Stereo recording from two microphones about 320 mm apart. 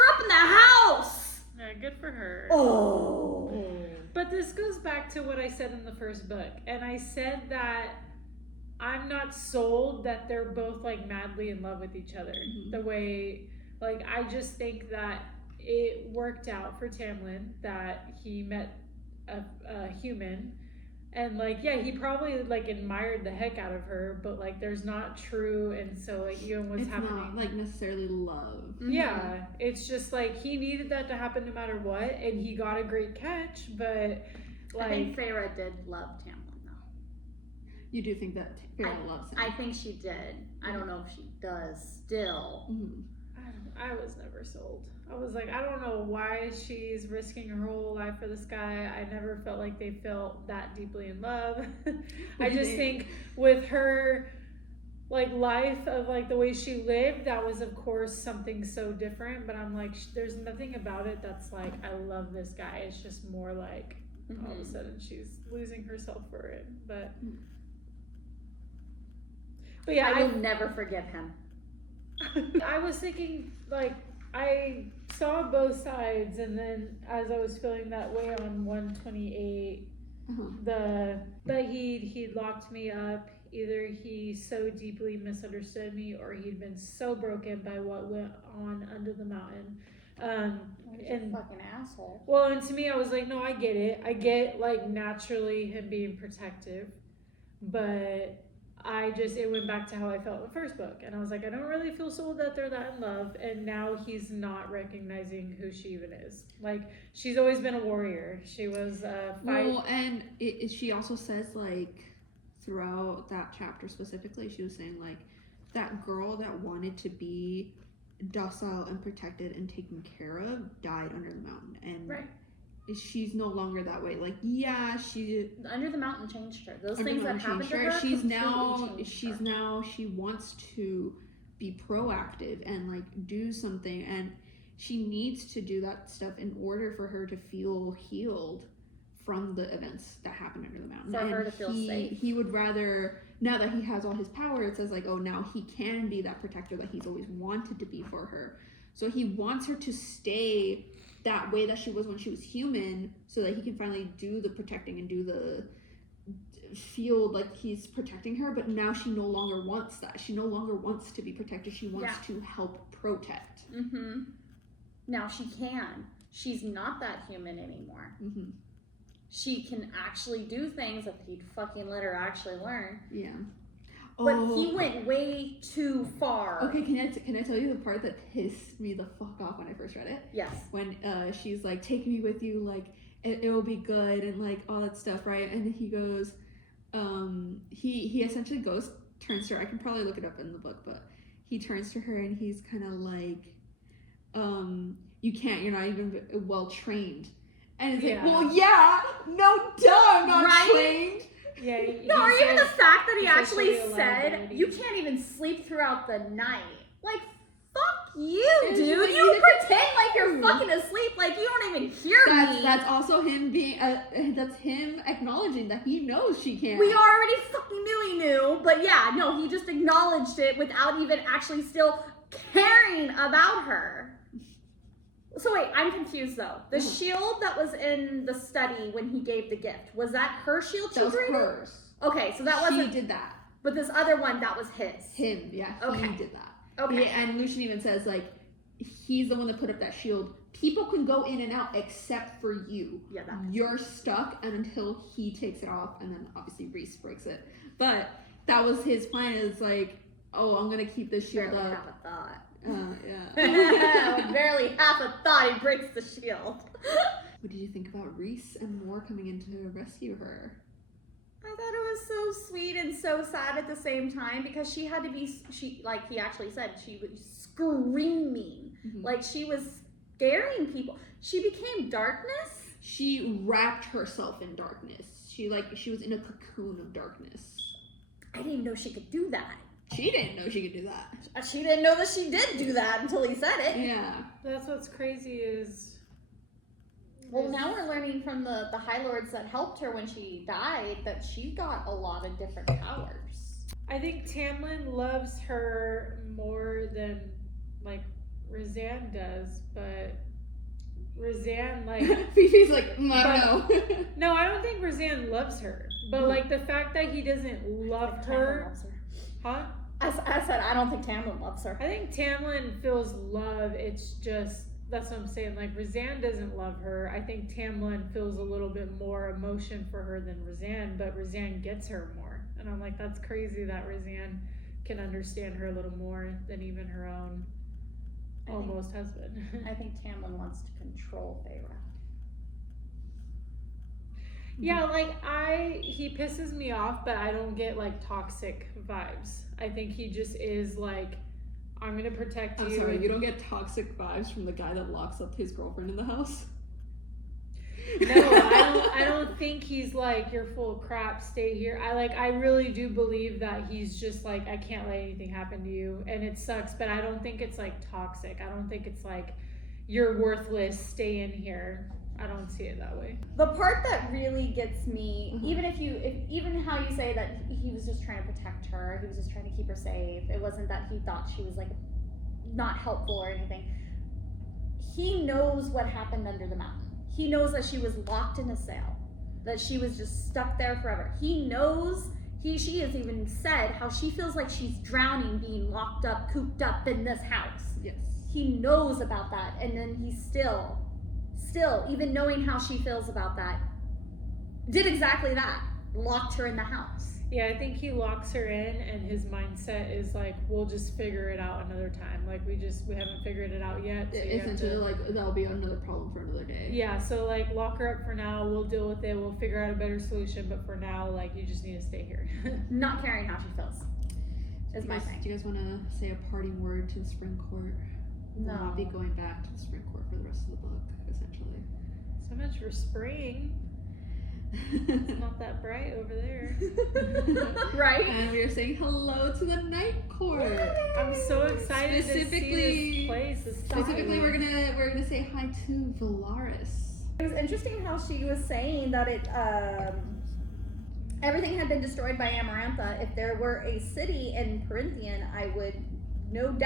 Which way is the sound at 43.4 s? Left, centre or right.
Centre.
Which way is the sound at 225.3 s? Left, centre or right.
Centre.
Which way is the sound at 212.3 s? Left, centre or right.
Left.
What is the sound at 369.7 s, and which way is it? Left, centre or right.
A woman's voice, centre.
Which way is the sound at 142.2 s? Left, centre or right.
Left.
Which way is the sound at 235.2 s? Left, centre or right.
Left.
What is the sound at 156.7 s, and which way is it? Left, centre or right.
A woman's voice, left.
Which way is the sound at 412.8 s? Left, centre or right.
Centre.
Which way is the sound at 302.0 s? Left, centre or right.
Left.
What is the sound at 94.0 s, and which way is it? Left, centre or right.
A woman's voice, centre.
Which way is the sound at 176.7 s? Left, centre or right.
Left.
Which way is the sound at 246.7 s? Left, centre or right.
Left.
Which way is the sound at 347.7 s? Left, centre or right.
Left.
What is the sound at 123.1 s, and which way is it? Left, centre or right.
Speech, left.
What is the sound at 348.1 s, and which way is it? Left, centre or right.
Speech, left.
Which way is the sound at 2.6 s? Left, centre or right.
Centre.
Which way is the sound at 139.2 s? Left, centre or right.
Left.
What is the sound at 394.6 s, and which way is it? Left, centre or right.
A woman's voice, centre.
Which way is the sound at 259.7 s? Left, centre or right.
Left.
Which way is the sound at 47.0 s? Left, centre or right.
Centre.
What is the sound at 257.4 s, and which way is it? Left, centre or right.
A woman's voice, left.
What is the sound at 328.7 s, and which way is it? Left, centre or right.
A woman's voice, centre.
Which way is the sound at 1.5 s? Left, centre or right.
Centre.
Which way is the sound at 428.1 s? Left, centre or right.
Left.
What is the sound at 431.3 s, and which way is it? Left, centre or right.
A woman's voice, centre.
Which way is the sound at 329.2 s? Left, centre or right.
Centre.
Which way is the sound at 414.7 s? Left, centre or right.
Centre.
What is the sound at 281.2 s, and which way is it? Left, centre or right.
A woman's voice, centre.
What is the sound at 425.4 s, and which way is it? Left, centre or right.
A woman's voice, centre.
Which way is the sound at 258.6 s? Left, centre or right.
Left.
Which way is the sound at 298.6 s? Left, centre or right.
Centre.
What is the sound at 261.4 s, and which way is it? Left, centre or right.
A woman's voice, centre.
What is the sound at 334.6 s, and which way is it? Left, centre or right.
A woman's voice, centre.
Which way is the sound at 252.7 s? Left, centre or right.
Left.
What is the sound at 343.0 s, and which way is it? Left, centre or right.
Speech, left.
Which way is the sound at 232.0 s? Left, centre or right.
Centre.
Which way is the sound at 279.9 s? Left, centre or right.
Left.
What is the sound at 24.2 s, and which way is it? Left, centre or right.
A woman's voice, centre.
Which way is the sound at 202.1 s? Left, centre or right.
Centre.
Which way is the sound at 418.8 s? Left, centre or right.
Left.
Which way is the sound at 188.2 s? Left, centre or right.
Left.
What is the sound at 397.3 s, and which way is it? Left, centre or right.
A woman's voice, centre.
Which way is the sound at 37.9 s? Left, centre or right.
Left.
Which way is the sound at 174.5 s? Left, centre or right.
Centre.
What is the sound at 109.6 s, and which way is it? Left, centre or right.
A woman's voice, left.